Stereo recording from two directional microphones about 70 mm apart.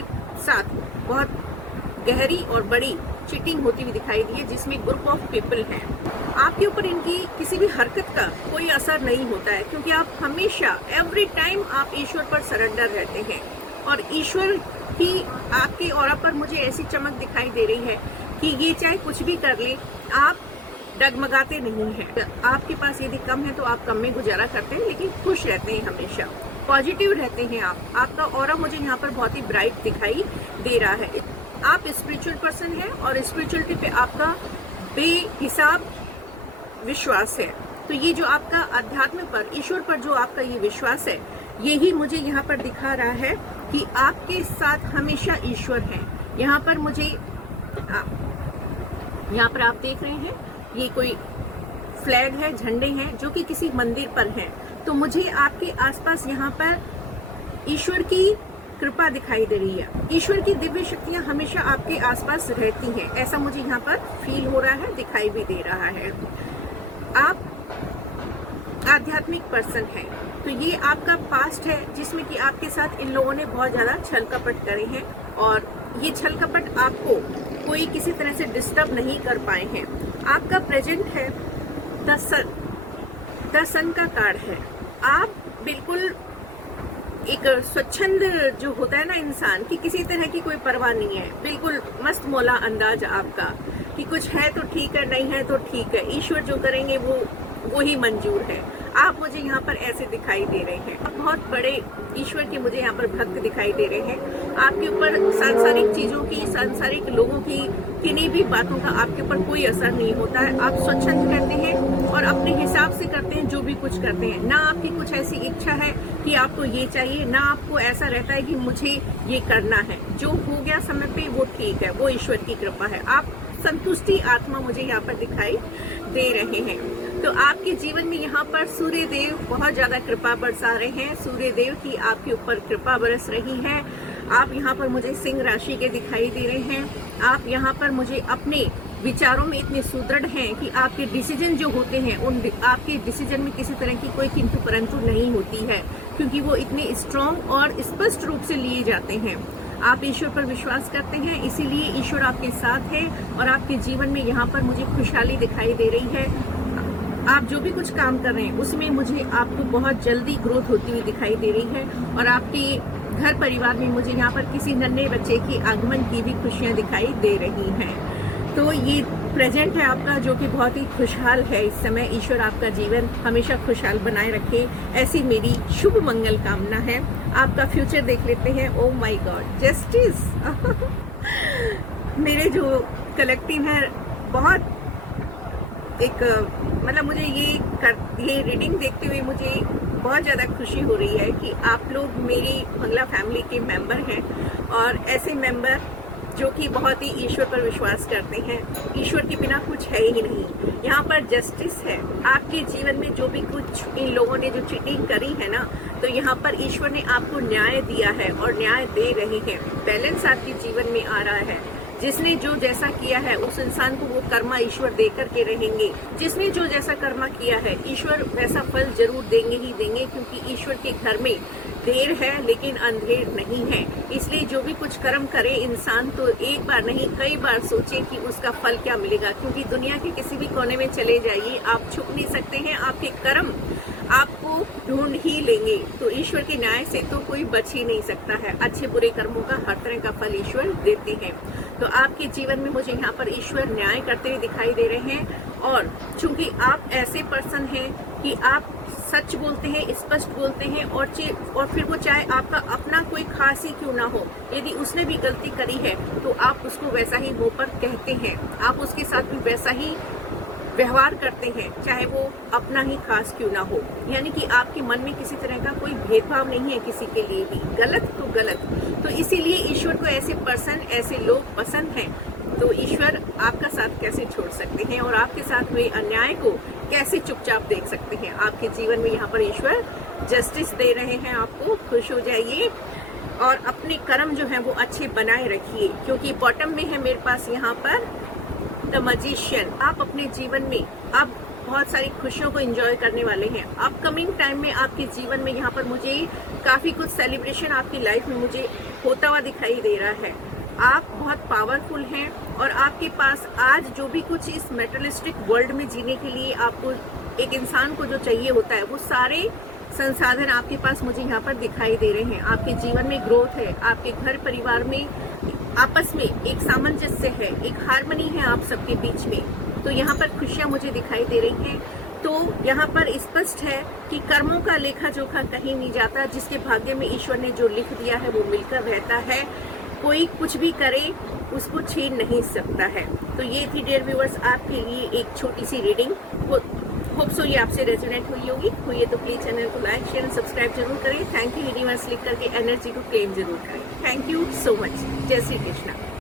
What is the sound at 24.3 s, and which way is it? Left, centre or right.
Speech, right.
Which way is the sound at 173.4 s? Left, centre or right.
Right.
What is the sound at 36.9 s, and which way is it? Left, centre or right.
Speech, right.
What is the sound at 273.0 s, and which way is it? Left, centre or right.
Speech, right.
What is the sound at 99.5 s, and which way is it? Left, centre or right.
Speech, right.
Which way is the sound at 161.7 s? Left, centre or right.
Right.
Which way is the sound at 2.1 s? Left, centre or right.
Right.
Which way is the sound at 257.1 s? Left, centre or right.
Right.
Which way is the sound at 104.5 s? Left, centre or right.
Right.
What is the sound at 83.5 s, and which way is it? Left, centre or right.
Speech, right.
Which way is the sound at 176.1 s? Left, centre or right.
Right.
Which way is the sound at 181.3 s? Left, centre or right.
Right.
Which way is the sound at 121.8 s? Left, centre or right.
Right.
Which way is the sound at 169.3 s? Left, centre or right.
Right.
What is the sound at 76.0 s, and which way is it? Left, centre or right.
Speech, right.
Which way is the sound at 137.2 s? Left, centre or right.
Right.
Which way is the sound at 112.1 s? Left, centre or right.
Right.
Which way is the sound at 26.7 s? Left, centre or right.
Right.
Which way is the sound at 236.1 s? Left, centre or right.
Right.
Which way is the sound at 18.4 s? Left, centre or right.
Right.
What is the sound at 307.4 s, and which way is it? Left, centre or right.
Speech, right.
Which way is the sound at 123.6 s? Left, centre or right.
Right.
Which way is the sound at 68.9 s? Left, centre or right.
Right.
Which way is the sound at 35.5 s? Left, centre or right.
Right.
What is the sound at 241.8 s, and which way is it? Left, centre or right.
Speech, right.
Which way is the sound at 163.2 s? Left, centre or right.
Right.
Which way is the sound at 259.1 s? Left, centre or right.
Right.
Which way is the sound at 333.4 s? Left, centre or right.
Right.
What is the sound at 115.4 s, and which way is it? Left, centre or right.
Speech, right.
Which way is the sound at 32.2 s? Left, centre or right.
Right.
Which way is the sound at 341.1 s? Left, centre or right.
Right.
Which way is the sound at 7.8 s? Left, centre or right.
Right.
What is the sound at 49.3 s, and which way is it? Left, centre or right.
Speech, right.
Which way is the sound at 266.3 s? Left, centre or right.
Right.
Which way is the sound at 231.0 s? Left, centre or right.
Right.